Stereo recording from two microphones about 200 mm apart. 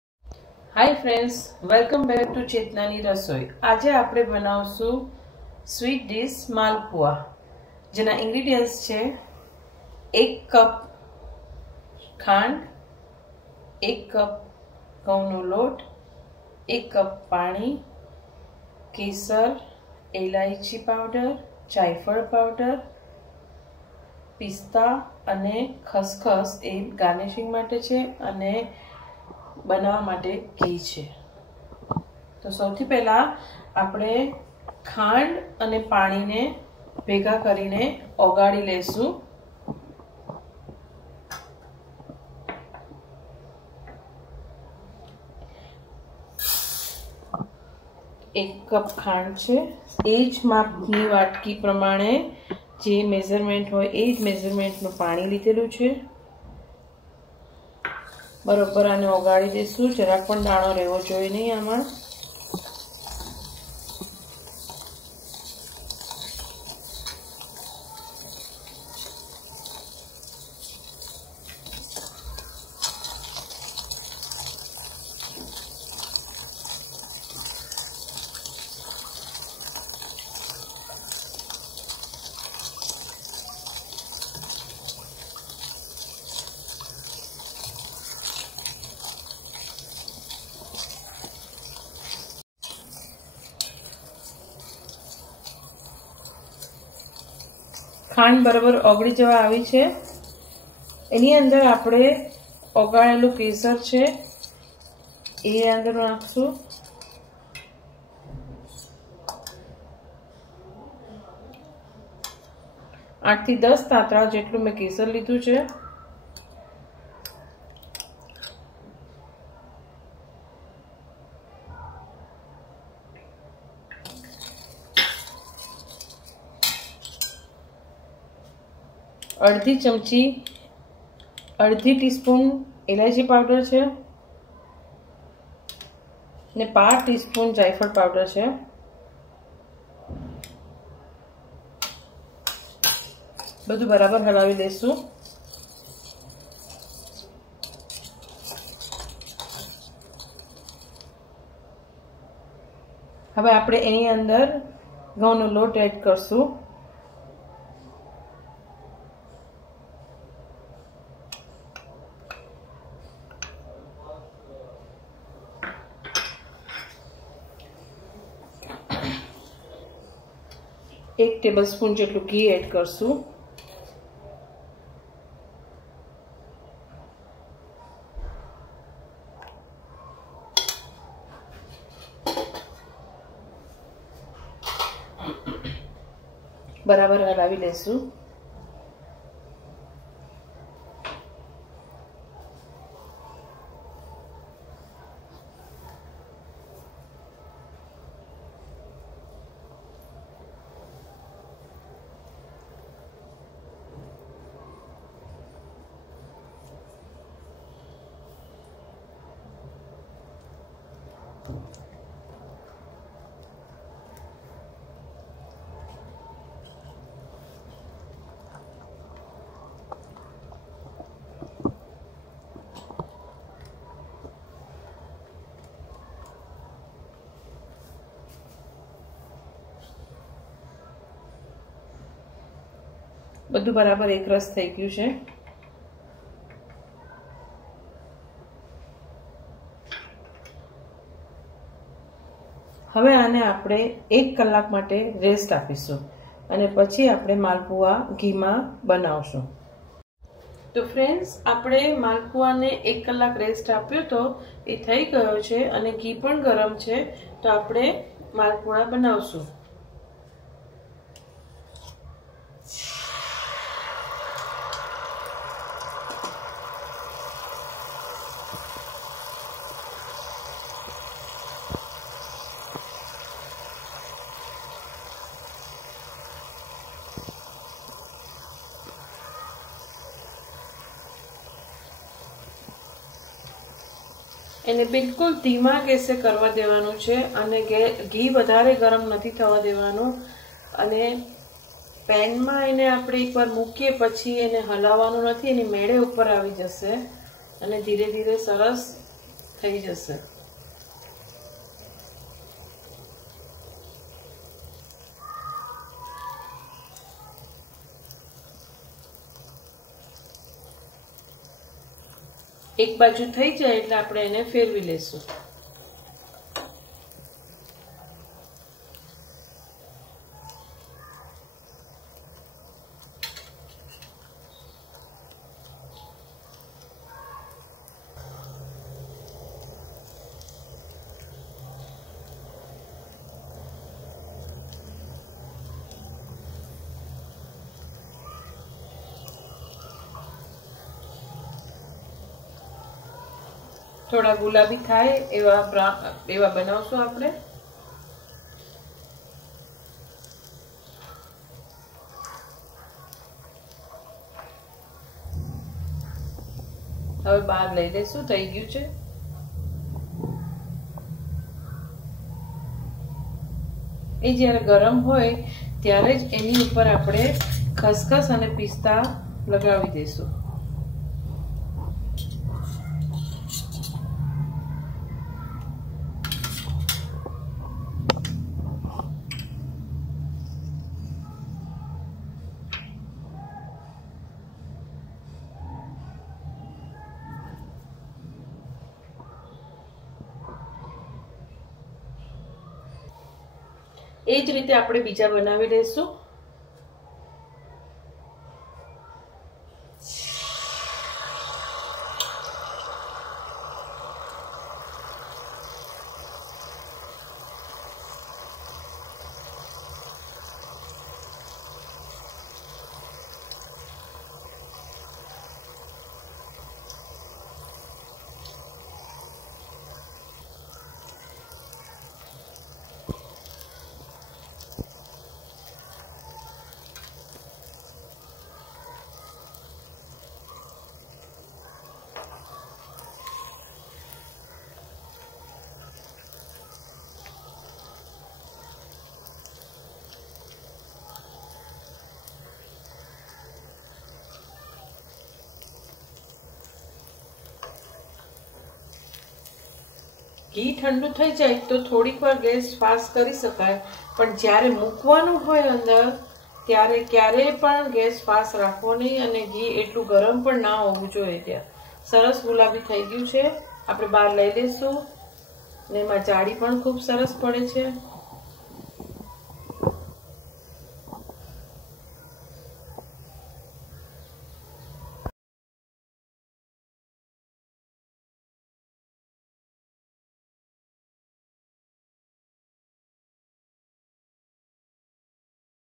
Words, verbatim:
Hi friends, welcome back to चेतनानी रसोई। आज आपणे बनावशुं स्वीट डिश मालपुआ, जेना इंग्रेडिएंट्स छे एक कप खांड, एक कप घऊंनो लोट, एक कप पाणी, केसर, इलायची पाउडर, जायफळ पाउडर, पिस्ता अने खसखस ए गार्निशिंग माटे छे अने बनावा माटे घी छे। तो सौथी पहला आपणे खांड अने पाणी ने भेगा करीने ओगाળી लेशुं। एक कप खांड छे, एज मापनी वाटकी प्रमाणे जे मेजरमेंट होय एज मेजरमेंट नुं पाणी लीधेलुं छे। बरोबर आने ओगाળી देशुं, જરાક પણ દાણો રહેવો જોઈએ નહીં આમાં। खांड बराबर ओगળી जवा आवी छे। एनी अंदर आपणे ओगाळेलुं केसर छे ए अंदर नाखशुं। आठ थी दस तातरा जेटलुं मैं केसर लीधुं छे। अर्धी चमची अर्धी टीस्पून इलायची पाउडर है ने पांच टीस्पून जायफळ पाउडर है। बधु बराबर हलावी लेशुं। हवे आपणे एनी अंदर घऊंनो लोट एड करशुं। एक टेबलस्पून जेटलुं घी एड करशुं। बराबर हलावी लेशुं। બધું બરાબર એક રસ થઈ ગયું છે। હવે આને આપણે એક કલાક માટે રેસ્ટ આપીશું અને પછી આપણે માલપુઆ ઘીમાં બનાવશું। तो फ्रेंड्स આપણે માલપુઆને एक કલાક રેસ્ટ આપ્યો તો એ થઈ ગયો છે અને ઘી પણ ગરમ છે તો આપણે માલપુઆ બનાવશું। એને બિલકુલ ધીમા ગેસે કરવા દેવાનું છે અને ઘી વધારે ગરમ નથી થવા દેવાનું અને પેનમાં એને આપણે એકવાર મૂકીએ પછી એને હલાવવાનું નથી, એની મેળે ઉપર આવી જશે અને ધીરે ધીરે સરસ થઈ જશે। एक बाजू थई जाए એટલે આપણે એને ફેરવી લેશું। थोड़ा गुलाबी थाय एवा एवा बनावशुं आपणे। हवे बहार लई लेशुं, थई गयुं छे। ए ज्यारे गरम होय त्यारे ज एनी उपर आपणे खसखस अने पिस्ता लगावी देशुं। ए ज रीते आपणे बीजा बनावी लेशुं। घी ठंडू थई जाए तो थोड़ी वार गैस फास्ट करी शकाय, पण ज्यारे मूकवानुं होय अंदर त्यारे क्यारेय पण गैस फास्ट राखवो नहीं अने घी एटलुं गरम पण ना होवुं जोईए। त्यार सरस गुलाबी थई गयुं छे, आपणे बहार लई लेशुं ने एमां जाड़ी पण खूब सरस पड़े छे।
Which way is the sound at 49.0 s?
20° left (ahead or behind).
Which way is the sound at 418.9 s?
15° left (ahead or behind).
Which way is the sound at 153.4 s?
10° left (ahead or behind).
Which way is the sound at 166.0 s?
20° left (ahead or behind).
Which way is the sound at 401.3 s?
25° left (ahead or behind).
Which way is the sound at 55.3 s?
10° right (ahead or behind).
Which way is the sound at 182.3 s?
5° right (ahead or behind).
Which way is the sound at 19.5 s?
5° left (ahead or behind).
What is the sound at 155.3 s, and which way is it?
A man's voice, 45° left (ahead or behind).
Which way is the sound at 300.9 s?
15° left (ahead or behind).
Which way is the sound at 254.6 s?
15° left (ahead or behind).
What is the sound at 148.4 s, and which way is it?
Cutlery, 15° left (ahead or behind).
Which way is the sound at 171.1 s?
15° left (ahead or behind).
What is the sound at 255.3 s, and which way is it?
Speech, 10° left (ahead or behind).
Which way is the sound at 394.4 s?
25° right (ahead or behind).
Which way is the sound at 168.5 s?
10° right (ahead or behind).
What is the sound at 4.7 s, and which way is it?
A woman's voice, 5° left (ahead or behind).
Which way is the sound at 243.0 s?
15° left (ahead or behind).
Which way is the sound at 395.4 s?
15° left (ahead or behind).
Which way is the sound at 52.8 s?
30° left (ahead or behind).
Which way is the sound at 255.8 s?
25° left (ahead or behind).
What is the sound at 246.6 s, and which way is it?
Speech, 10° left (ahead or behind).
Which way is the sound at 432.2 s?
10° left (ahead or behind).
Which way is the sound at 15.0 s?
10° left (ahead or behind).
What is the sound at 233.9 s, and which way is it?
Speech, 10° left (ahead or behind).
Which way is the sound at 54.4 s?
Centre (ahead or behind).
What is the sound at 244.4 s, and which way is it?
A woman's voice, 45° left (ahead or behind).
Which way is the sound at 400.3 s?
20° left (ahead or behind).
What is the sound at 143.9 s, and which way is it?
A woman's voice, 10° left (ahead or behind).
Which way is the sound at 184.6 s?
15° left (ahead or behind).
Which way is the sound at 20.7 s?
20° left (ahead or behind).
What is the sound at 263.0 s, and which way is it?
Vehicle, 15° left (ahead or behind).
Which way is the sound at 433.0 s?
15° left (ahead or behind).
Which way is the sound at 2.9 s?
15° right (ahead or behind).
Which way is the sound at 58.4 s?
25° left (ahead or behind).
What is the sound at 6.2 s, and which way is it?
Speech, 15° left (ahead or behind).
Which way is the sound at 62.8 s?
15° right (ahead or behind).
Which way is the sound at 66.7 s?
15° right (ahead or behind).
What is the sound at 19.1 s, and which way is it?
Speech, 15° left (ahead or behind).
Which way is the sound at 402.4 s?
15° left (ahead or behind).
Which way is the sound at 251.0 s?
15° left (ahead or behind).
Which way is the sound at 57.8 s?
10° left (ahead or behind).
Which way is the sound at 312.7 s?
5° left (ahead or behind).